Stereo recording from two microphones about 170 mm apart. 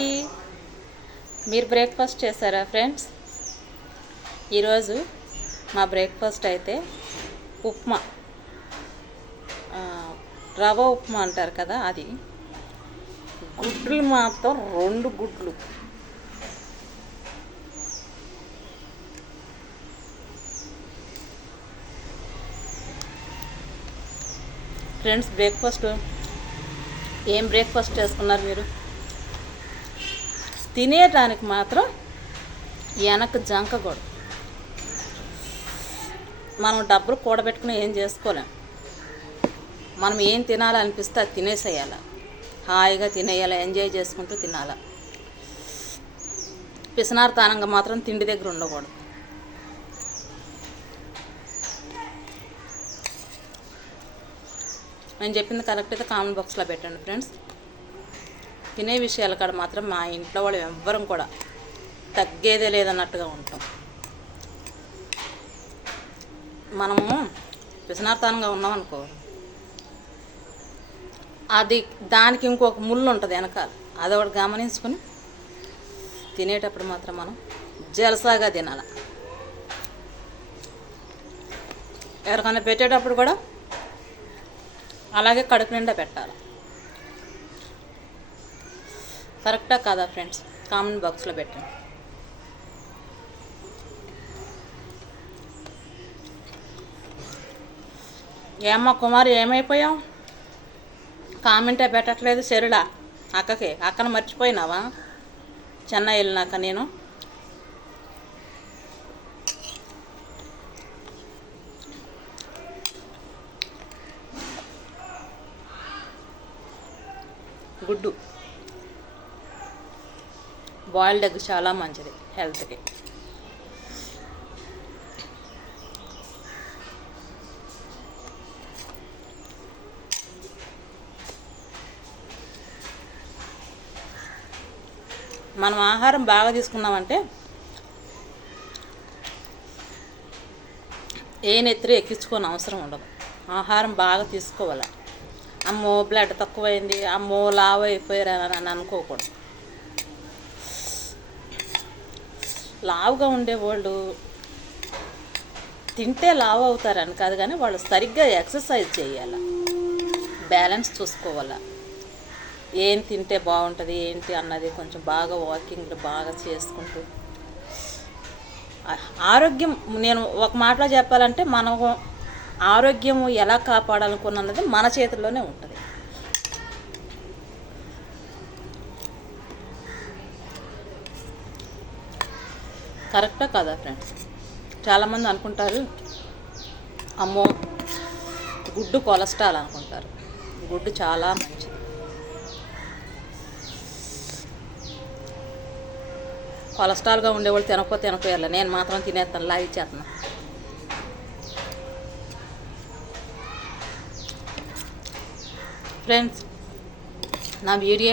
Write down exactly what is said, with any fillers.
మీరు బ్రేక్ఫాస్ట్ చేశారా ఫ్రెండ్స్? ఈరోజు మా బ్రేక్ఫాస్ట్ అయితే ఉప్మా, రవ ఉప్మా అంటారు కదా, అది గుడ్లు మాత్రం రెండు గుడ్లు, ఫ్రెండ్స్. బ్రేక్ఫాస్ట్ ఏం బ్రేక్ఫాస్ట్ చేసుకున్నారు మీరు? తినేటానికి మాత్రం వెనక జంకకూడదు. మనం డబ్బులు కూడబెట్టుకుని ఏం చేసుకోలేం. మనం ఏం తినాలనిపిస్తే అది తినేసేయాలి, హాయిగా తినేయాలి, ఎంజాయ్ చేసుకుంటూ తినాలి. పిసనార్తానంగా మాత్రం తిండి దగ్గర ఉండకూడదు. నేను చెప్పింది కరెక్ట్ అయితే కామెంట్ బాక్స్లో పెట్టండి ఫ్రెండ్స్. తినే విషయాల కాడ మాత్రం మా ఇంట్లో వాళ్ళు ఎవ్వరం కూడా తగ్గేదే లేదన్నట్టుగా ఉంటాం. మనము పిసనార్తానంగా ఉన్నామనుకో, అది దానికి ఇంకొక ముళ్ళు ఉంటుంది వెనకాల, అది ఒకటి గమనించుకొని తినేటప్పుడు మాత్రం మనం జలసాగా తినాలి. ఎవరికైనా పెట్టేటప్పుడు కూడా అలాగే కడుపు నిండా పెట్టాలి. కరెక్టా కాదా ఫ్రెండ్స్? కామెంట్ బాక్స్లో పెట్టండి. ఏమ్మా కుమారి, ఏమైపోయావు? కామెంటే పెట్టట్లేదు చెరుడా? అక్కకి అక్కను మర్చిపోయినావా? చెన్నై వెళ్ళినాక నేను గుడ్డు బాయిల్డ్ ఎగ్ చాలా మంచిది హెల్త్కి. మనం ఆహారం బాగా తీసుకున్నామంటే ఏ నెత్తిరి ఎక్కించుకోని అవసరం ఉండదు. ఆహారం బాగా తీసుకోవాలి. అమ్మో బ్లడ్ తక్కువైంది, అమ్మో లావు అయిపోయారా అని అనుకోకూడదు. లావుగా ఉండేవాళ్ళు తింటే లావు అవుతారని కాదు, కానీ వాళ్ళు సరిగ్గా ఎక్సర్సైజ్ చేయాలి, బ్యాలెన్స్ చూసుకోవాలి. ఏం తింటే బాగుంటుంది ఏంటి అన్నది కొంచెం బాగా వాకింగ్ బాగా చేసుకుంటూ ఆరోగ్యం, నేను ఒక మాటలో చెప్పాలంటే మనం ఆరోగ్యము ఎలా కాపాడాలనుకున్నది మన చేతుల్లోనే ఉంటుంది. కరెక్టా కాదా ఫ్రెండ్స్? చాలామంది అనుకుంటారు అమ్మో గుడ్డు కొలెస్ట్రాల్ అనుకుంటారు. గుడ్డు చాలా మంచిది. కొలెస్ట్రాల్గా ఉండేవాళ్ళు తినకపోతే తినపోయాలి, నేను మాత్రం తినేస్తాను, లాగిచ్చేస్తాను. ఫ్రెండ్స్, నా వీడియో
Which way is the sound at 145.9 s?
5° left (ahead or behind).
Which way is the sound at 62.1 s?
70° right (ahead or behind).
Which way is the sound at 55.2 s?
70° right (ahead or behind).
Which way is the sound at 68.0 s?
70° right (ahead or behind).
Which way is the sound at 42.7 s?
65° right (ahead or behind).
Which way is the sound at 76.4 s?
65° right (ahead or behind).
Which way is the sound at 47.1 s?
70° right (ahead or behind).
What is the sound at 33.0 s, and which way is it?
A woman's voice, 80° right.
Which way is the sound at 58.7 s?
70° right (ahead or behind).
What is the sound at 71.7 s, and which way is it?
A woman's voice, 70° right (ahead or behind).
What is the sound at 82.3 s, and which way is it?
A woman's voice, 70° right (ahead or behind).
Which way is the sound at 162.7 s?
5° left (ahead or behind).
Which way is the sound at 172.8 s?
30° right (ahead or behind).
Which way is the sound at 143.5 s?
5° left (ahead or behind).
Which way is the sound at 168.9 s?
5° left (ahead or behind).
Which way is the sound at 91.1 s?
75° right (ahead or behind).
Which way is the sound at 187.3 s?
30° right (ahead or behind).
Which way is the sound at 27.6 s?
5° left (ahead or behind).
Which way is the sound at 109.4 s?
55° right (ahead or behind).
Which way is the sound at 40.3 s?
65° right (ahead or behind).